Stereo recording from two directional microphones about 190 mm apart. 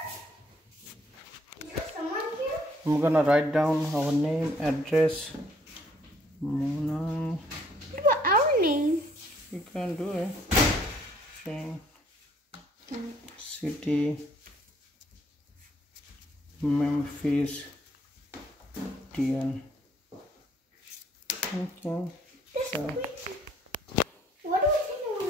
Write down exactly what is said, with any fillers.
I'm gonna write down our name, address. Mona. What our name? You can do it. Shane. City. Memphis. T N. Okay. So.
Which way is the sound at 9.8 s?
5° left (ahead or behind).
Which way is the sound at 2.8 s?
15° right (ahead or behind).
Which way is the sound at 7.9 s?
50° right (ahead or behind).